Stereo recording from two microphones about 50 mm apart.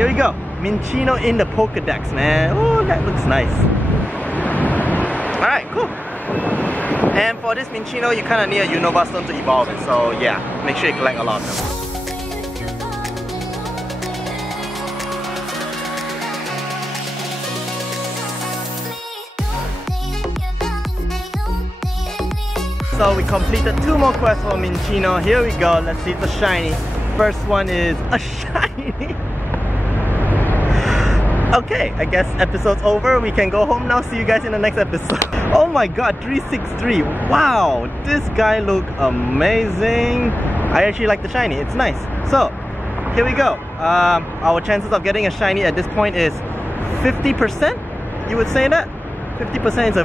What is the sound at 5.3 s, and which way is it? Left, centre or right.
Speech, centre.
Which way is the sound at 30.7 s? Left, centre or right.
Centre.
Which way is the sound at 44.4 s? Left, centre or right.
Centre.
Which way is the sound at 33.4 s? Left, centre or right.
Centre.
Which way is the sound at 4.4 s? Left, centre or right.
Left.